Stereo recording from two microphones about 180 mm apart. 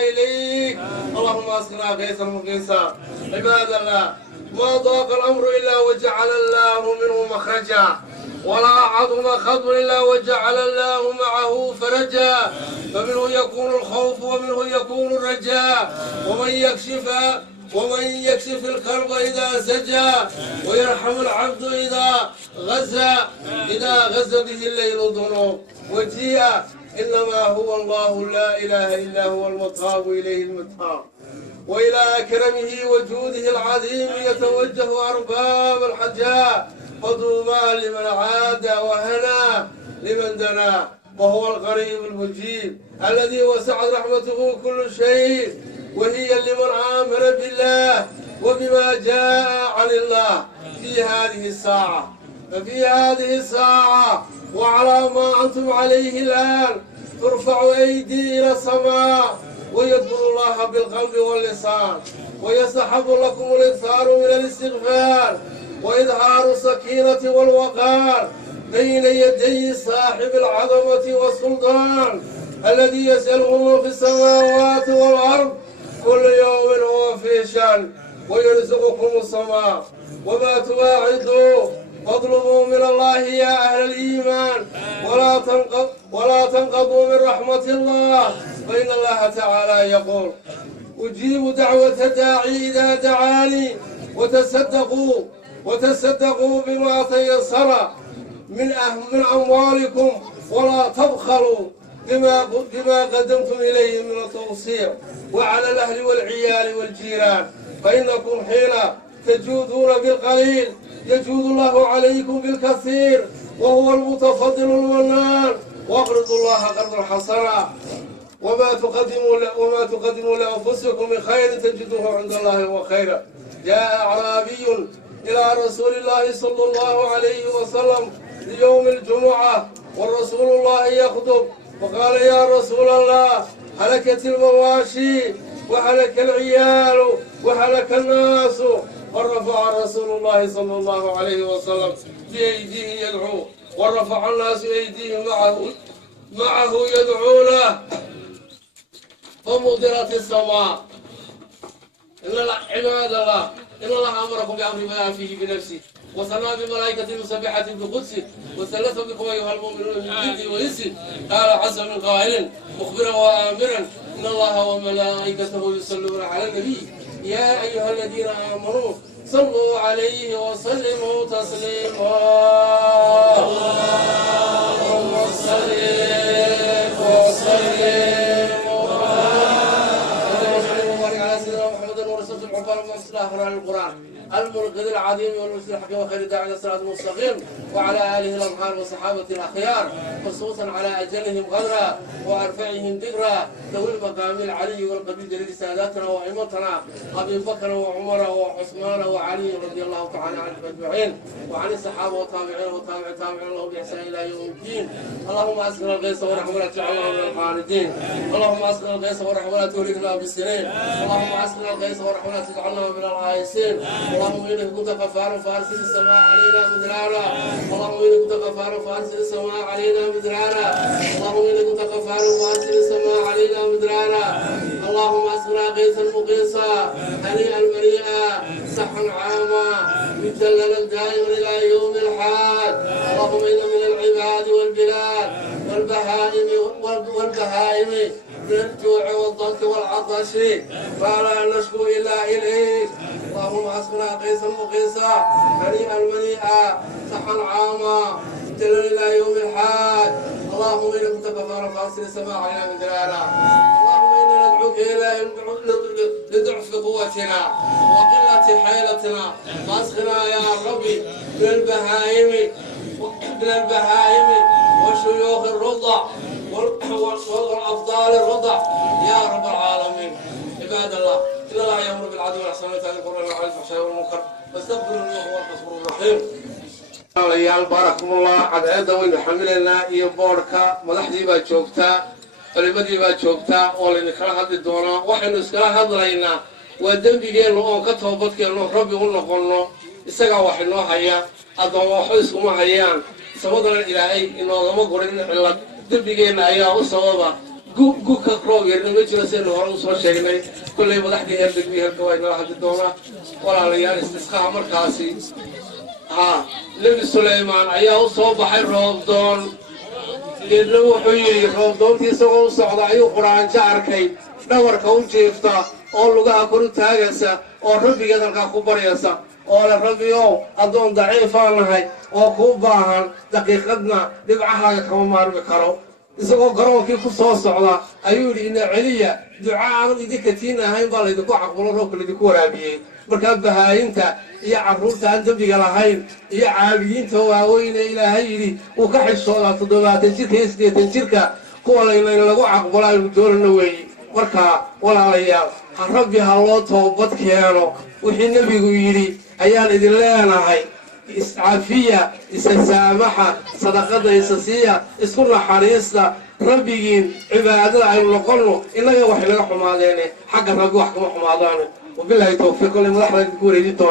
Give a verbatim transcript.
إليك اللهم اسقنا غيثا مغيثا عباد الله ما ضاق الأمر إلا وجعل الله منه مخرجا ولا عظم خطر إلا وجعل الله معه فرجا فمنه يكون الخوف ومنه يكون الرجاء ومن يكشف ومن يكشف الكرب إذا سجى ويرحم العبد إذا غزا إذا غزا به الليل ذنوب وجيء إنما هو الله لا إله إلا هو المطاب إليه المطاب وإلى كرمه وجوده العظيم يتوجه أرباب الحجاء فطوبى لمن عاد وهنا لمن دنا وهو القريب المجيب الذي وسعت رحمته كل شيء وهي لمن آمن بالله وبما جاء عن الله في هذه الساعة ففي هذه الساعة وعلى ما أنتم عليه الآن ترفع أيدي إلى السماء ويذكر الله بالقلب واللسان ويستحب لكم الإكثار من الاستغفار وإظهار السكينة والوقار بين يدي صاحب العظمة والسلطان الذي يسأله في السماوات والأرض كل يوم هو في شأن ويرزقكم السماء وما تواعدوا فاطلبوا من الله يا أهل الإيمان ولا تنقض ولا تنقضوا من رحمة الله فإن الله تعالى يقول أجيب دعوة الداعي إذا دعاني وتصدقوا وتصدقوا بما تيسر من من أموالكم ولا تبخلوا بما بما قدمتم إليه من التوصية وعلى الأهل والعيال والجيران فإنكم حين تجودون بالقليل يجود الله عليكم بالكثير وهو المتفضل المنان واقرضوا الله قرضا حسنا وما تقدموا وما تقدموا لأنفسكم من خير تجدوه عند الله وخيرا. جاء أعرابي إلى رسول الله صلى الله عليه وسلم ليوم الجمعة والرسول الله يخطب وقال يا رسول الله هلكت المواشي وهلك العيال وهلك الناس ورفع رسول الله صلى الله عليه وسلم بأيديه يدعو ورفع الناس أيديهم معه معه يدعونه فمطرت السماء. إن الله عباد الله إن الله أمركم بأمر ما فيه بنفسه وصنع بملائكة مسبحة بقدسه وثلث بكم أيها المؤمنون من جنده وإنسه قال عز من قائل مخبرا وآمرا إن الله وملائكته يصلون على النبي يا أيها الذين آمنوا صلوا عليه وسلموا تسليما. اللهم صل وسلم القرآن الملقد العظيم والمرسل الحكيم وخير داعي الى الصراط المستقيم وعلى اله الأطهار وصحابه الاخيار خصوصا على اجلهم قدرا وارفعهم ذكرا ذوي المقام العلي والقدير جليل ساداتنا وأئمتنا أبي بكر وعمر وعثمان وعلي رضي الله تعالى عنهم أجمعين وعن الصحابة والتابعين والتابع تابعين له بإحسان إلى يوم الدين. اللهم أسقنا الغيث ورحمنا تجعلنا من الخالدين. اللهم أسقنا الغيث ورحمنا تهلكنا بالسنين. اللهم أسقنا الغيث ورحمنا تجعلنا من العائسين. اللهم إنك كنت غفارا فأرسل السماء علينا مدرارا. اللهم إنك كنت غفارا فأرسل السماء علينا مدرارا. اللهم إنك كنت غفارا فأرسل السماء علينا مدرارا. اللهم أسقنا غيثا مغيثا هنيئا مريئا صحا عاما مجللا دائما إلى يوم الحاد. اللهم إن من العباد والبلاد والبهائم والبهائم من الجوع والضنك والعطش فلا نشكو إلا إليك. اللهم أسقنا غيثا مغيثا هنيئا مريئا صحا عاما مجللا إلى يوم الحاد. اللهم إنك كنت غفارا فأرسل السماء علينا مدرارا. ندعوك إلى لضعف قوتنا وقلة حيلتنا فاسقنا يا ربي من البهائم من البهائم وشيوخ الرضع والأفضال الرضع يا رب العالمين. عباد الله إن الله يأمر بالعدل والإحسان وإيتاء ذي القربى وينهى عن الفحشاء والمنكر فاستغفروا الله هو الغفور الرحيم. walaalayaal baarakum Allah cadceeda waynu xamilaynaa iyo boorka madaxdii baa joogtaa culimadii baa joogtaa oo layna kala hadli doonaa waxaynu iskala hadlaynaa waa dembigeenna oon ka toobadkeenno rabbi u noqonno isagaa wax inoo haya adoon waxba iskuma hayaan sababana ilaahay inoogama gurin cillad dembigeenna ayaa u sababa gu ka roob yarna ma jiro seen hore u soo sheegnay kullay madaxdii heer degmii heerka waa inala hadli doonaa walaalayaal istisqaa markaasi ها نبي سليمان أيها صباح الرمضان إنه حي الرمضان تيسوع صعد أيه قرآن جاركي نور كون جيفتا أول لقى كون تاجسا أو ربي قدر كخبر يسا أو الربي يوم أدون ضعيف أنا هاي أو كوباهن دقيقتنا نبعها كمان مار بكرو إذا كان كرو كيف صوص صعدا أيقول إن عليا دعاء إذا كتينا هاي بالله إذا كوا عقول روك اللي دكوا رابيه مركبها أنت يا عروسة أنت بجلاهين يا عابدين تواوين إلى هيري وكحل صلاة الضباط تنشرك يسدي تنشرك كولا إلى لقوا عقبلا الدور النووي مركا ولا ليال ربي الله توبتك يانو وحين النبي يقولي أيان إذن لنا هاي إسعافية إسسامحة صدقة إساسية إسكن حريصة ربيين عبادة عين لقلنا إلا يوحي لك حمادين حق ربي وحكم حمادين وبالله توفيق لمدحنا الذكور يدي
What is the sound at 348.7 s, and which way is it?
A man's voice, 45° left (ahead or behind).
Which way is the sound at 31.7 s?
45° left (ahead or behind).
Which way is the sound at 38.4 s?
45° left (ahead or behind).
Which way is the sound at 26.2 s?
40° left (ahead or behind).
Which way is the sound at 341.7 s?
45° left (ahead or behind).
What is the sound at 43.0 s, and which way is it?
A man's voice, 45° left (ahead or behind).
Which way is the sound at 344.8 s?
45° left (ahead or behind).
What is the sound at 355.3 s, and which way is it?
A man's voice, 45° left (ahead or behind).